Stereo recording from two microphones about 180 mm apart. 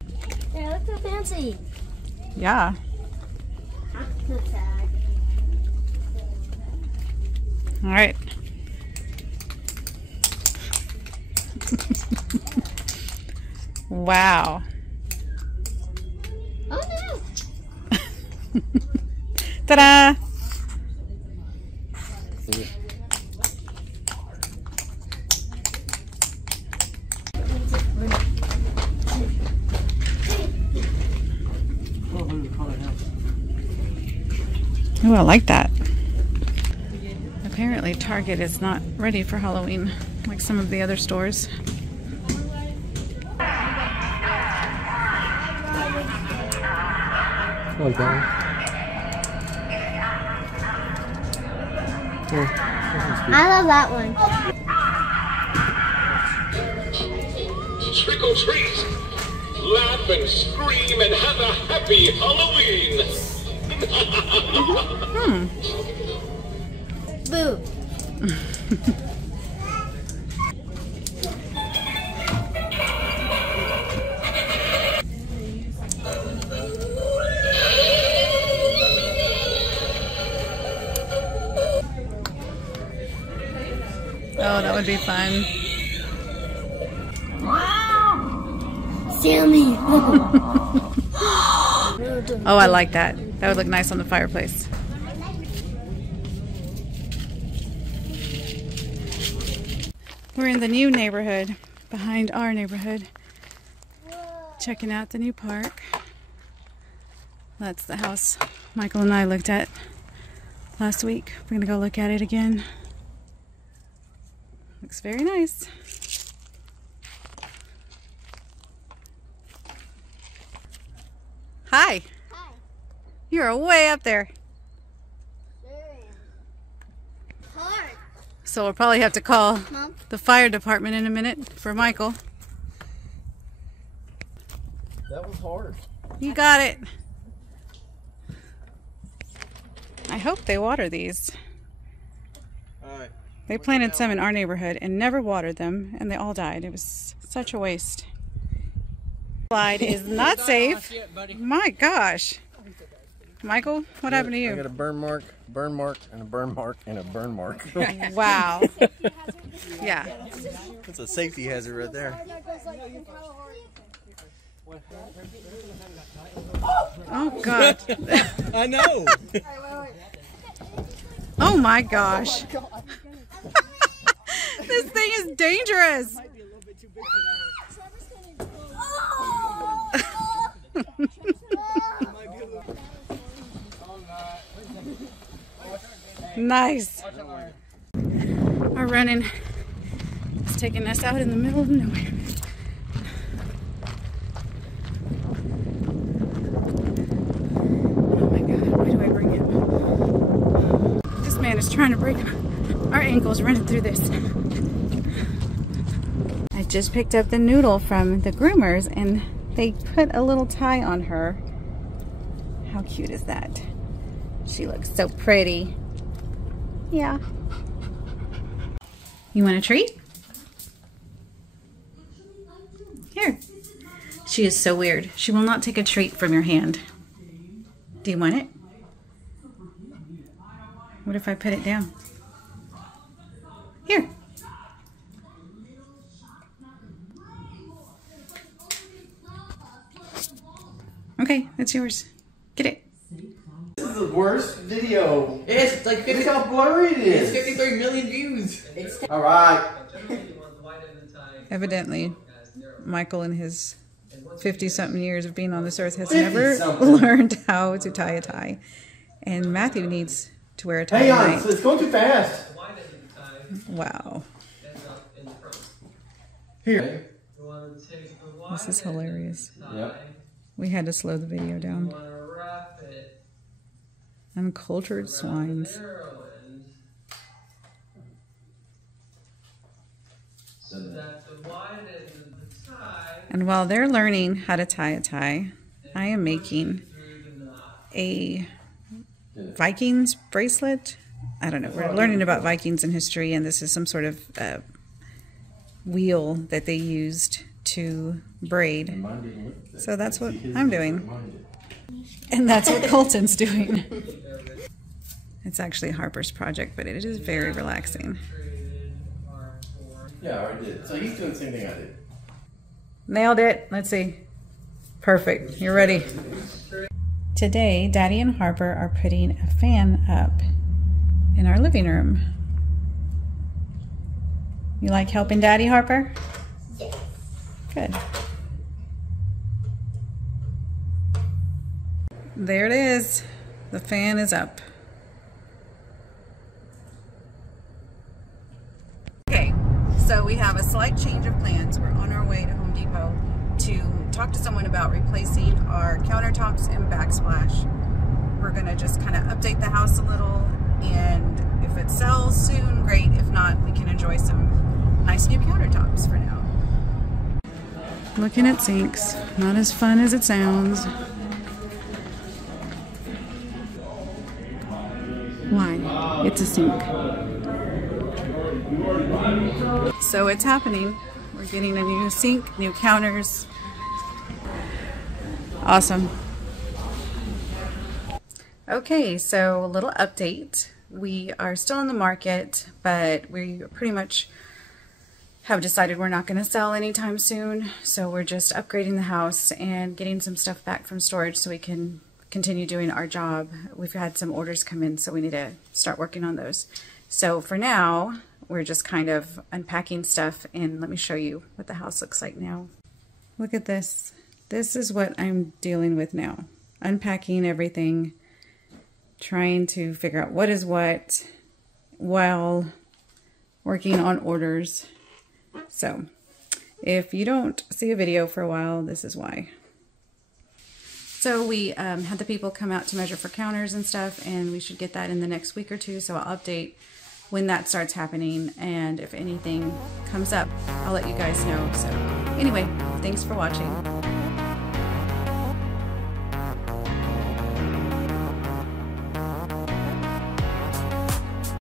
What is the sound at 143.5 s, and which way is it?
Speech, 5° left (ahead or behind).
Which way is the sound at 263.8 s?
5° right (ahead or behind).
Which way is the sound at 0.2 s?
Centre (ahead or behind).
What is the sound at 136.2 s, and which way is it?
Speech, 5° right (ahead or behind).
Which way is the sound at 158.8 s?
70° left (ahead or behind).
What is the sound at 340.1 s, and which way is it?
Speech, 10° right (ahead or behind).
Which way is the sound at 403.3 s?
Centre (ahead or behind).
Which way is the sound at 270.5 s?
10° right (ahead or behind).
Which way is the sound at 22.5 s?
5° left (ahead or behind).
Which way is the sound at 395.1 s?
10° left (ahead or behind).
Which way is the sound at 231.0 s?
Centre (ahead or behind).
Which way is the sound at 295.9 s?
Centre (ahead or behind).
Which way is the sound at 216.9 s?
5° right (ahead or behind).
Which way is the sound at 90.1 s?
5° left (ahead or behind).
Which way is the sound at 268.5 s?
5° right (ahead or behind).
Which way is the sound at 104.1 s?
20° left (ahead or behind).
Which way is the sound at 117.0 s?
5° left (ahead or behind).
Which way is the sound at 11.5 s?
5° left (ahead or behind).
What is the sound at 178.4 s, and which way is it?
Children playing, 10° left (ahead or behind).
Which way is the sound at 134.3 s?
40° left (ahead or behind).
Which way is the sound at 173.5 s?
Centre (ahead or behind).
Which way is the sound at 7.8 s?
5° left (ahead or behind).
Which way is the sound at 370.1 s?
10° right (ahead or behind).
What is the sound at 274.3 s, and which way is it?
Speech, 10° right (ahead or behind).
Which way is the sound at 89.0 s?
35° left (ahead or behind).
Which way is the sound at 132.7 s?
35° left (ahead or behind).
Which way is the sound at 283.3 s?
Centre (ahead or behind).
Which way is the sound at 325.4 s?
Centre (ahead or behind).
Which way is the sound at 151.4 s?
10° left (ahead or behind).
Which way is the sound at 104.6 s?
Centre (ahead or behind).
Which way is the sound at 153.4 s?
Centre (ahead or behind).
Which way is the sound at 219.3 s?
10° left (ahead or behind).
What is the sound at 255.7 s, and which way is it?
Speech, centre (ahead or behind).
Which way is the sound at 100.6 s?
Centre (ahead or behind).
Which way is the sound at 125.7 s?
5° left (ahead or behind).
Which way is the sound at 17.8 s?
5° left (ahead or behind).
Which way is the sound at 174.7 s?
Centre (ahead or behind).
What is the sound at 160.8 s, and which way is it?
Speech, 25° left (ahead or behind).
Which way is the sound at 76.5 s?
10° left (ahead or behind).